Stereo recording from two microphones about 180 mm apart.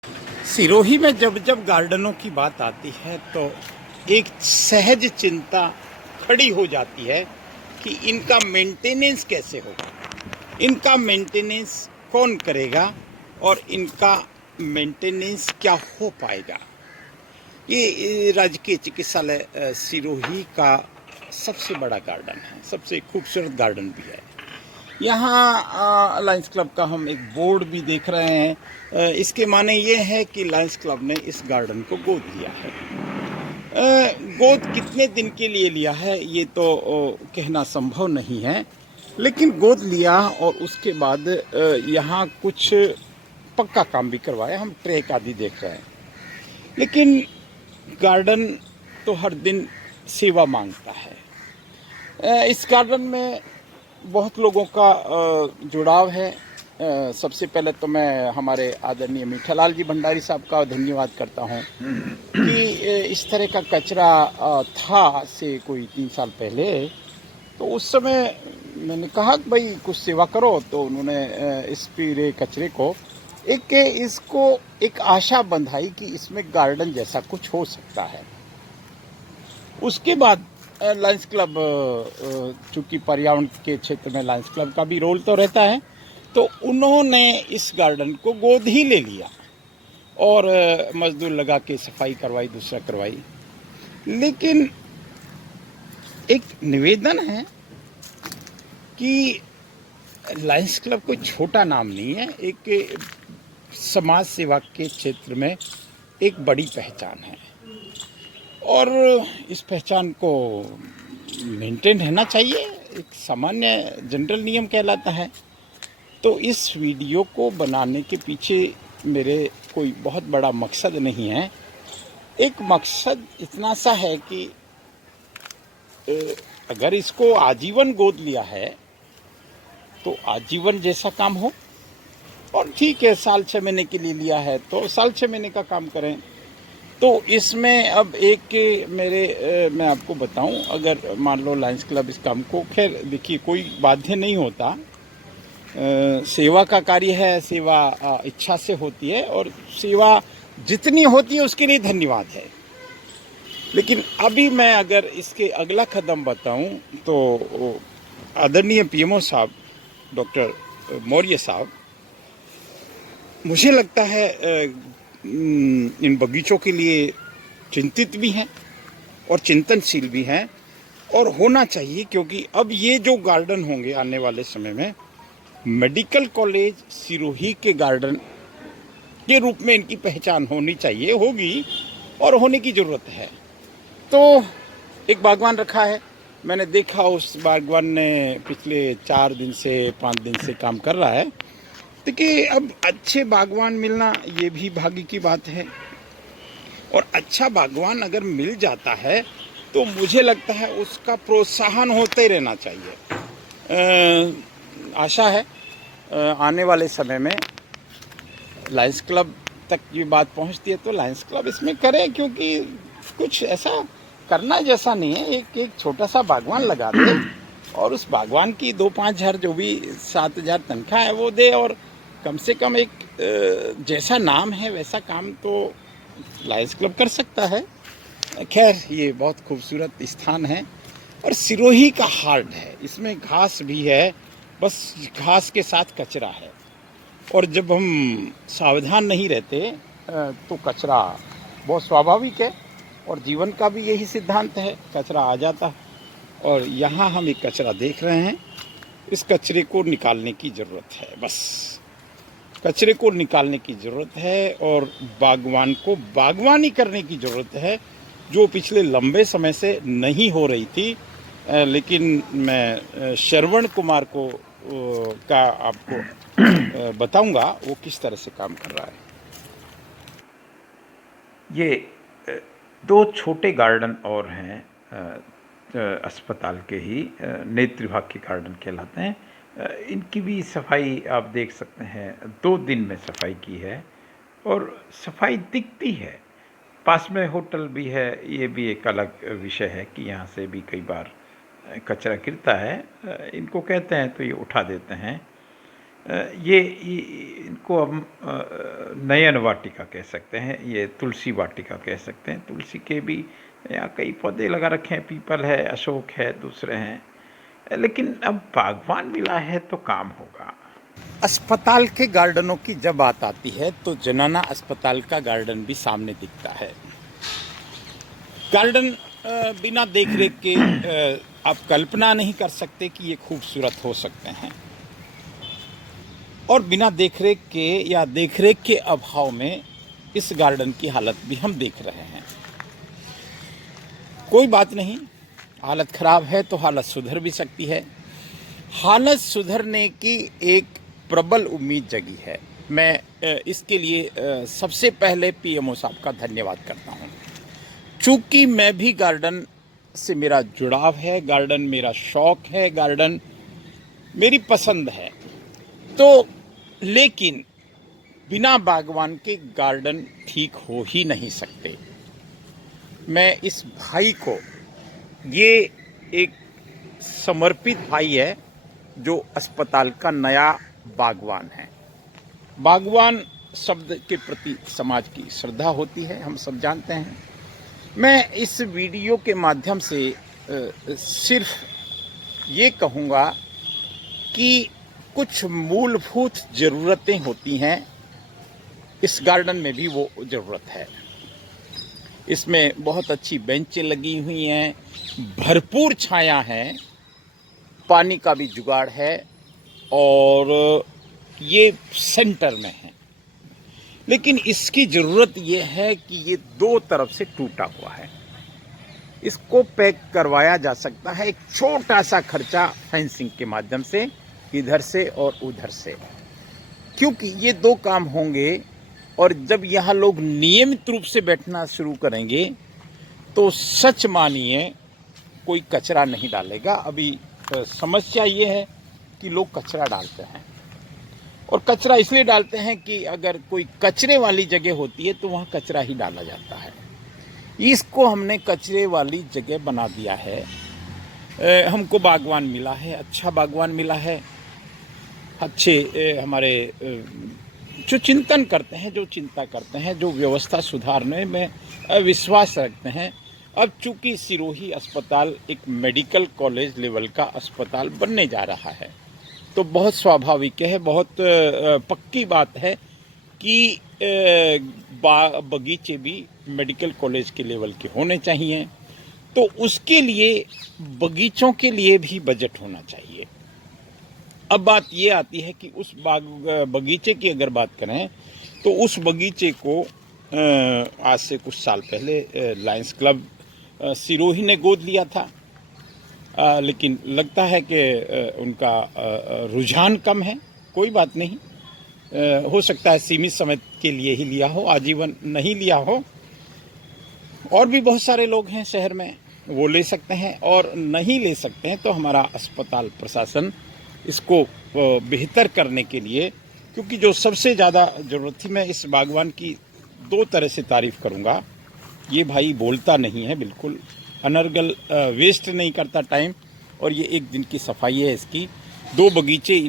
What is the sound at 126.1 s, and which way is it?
Speech, 30° right (ahead or behind).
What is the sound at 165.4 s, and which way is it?
Speech, 60° right (ahead or behind).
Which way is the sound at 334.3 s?
40° right (ahead or behind).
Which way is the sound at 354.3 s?
40° right (ahead or behind).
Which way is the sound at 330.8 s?
35° right (ahead or behind).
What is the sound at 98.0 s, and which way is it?
Vehicle, 20° right (ahead or behind).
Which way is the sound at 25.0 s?
25° right (ahead or behind).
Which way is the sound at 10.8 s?
45° right (ahead or behind).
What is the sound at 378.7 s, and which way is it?
Speech, 10° right (ahead or behind).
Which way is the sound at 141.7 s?
30° right (ahead or behind).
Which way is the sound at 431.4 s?
25° right (ahead or behind).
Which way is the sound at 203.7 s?
45° right (ahead or behind).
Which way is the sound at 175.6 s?
45° right (ahead or behind).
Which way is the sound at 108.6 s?
55° right (ahead or behind).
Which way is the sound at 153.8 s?
25° right (ahead or behind).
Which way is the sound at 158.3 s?
50° right (ahead or behind).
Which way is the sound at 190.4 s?
40° right (ahead or behind).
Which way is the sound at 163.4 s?
55° right (ahead or behind).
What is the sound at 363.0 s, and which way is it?
A man's voice, 30° right (ahead or behind).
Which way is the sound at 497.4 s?
55° right (ahead or behind).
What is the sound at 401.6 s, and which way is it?
Speech, 40° right (ahead or behind).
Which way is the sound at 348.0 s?
25° right (ahead or behind).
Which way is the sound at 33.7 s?
45° right (ahead or behind).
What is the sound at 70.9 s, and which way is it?
Speech, 20° right (ahead or behind).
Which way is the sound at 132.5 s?
40° right (ahead or behind).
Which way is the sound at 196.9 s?
60° right (ahead or behind).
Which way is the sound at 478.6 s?
50° right (ahead or behind).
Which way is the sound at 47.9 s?
45° right (ahead or behind).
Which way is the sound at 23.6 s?
50° right (ahead or behind).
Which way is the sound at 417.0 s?
20° right (ahead or behind).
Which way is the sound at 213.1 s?
45° right (ahead or behind).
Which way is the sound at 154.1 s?
40° right (ahead or behind).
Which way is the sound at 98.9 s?
55° right (ahead or behind).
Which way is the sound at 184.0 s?
25° right (ahead or behind).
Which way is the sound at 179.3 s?
35° right (ahead or behind).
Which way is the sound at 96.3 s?
65° right (ahead or behind).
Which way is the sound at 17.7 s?
55° right (ahead or behind).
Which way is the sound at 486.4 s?
35° right (ahead or behind).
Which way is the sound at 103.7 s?
55° right (ahead or behind).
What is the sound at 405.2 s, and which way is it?
Speech, 30° right (ahead or behind).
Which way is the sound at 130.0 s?
35° right (ahead or behind).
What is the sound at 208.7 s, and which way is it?
Speech, 30° right (ahead or behind).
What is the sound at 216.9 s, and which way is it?
A man's voice, centre (ahead or behind).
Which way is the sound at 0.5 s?
30° right (ahead or behind).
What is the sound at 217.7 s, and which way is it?
Speech, 30° right (ahead or behind).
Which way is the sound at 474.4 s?
35° right (ahead or behind).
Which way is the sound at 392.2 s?
25° right (ahead or behind).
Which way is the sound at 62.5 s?
25° right (ahead or behind).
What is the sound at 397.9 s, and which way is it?
Speech, 20° right (ahead or behind).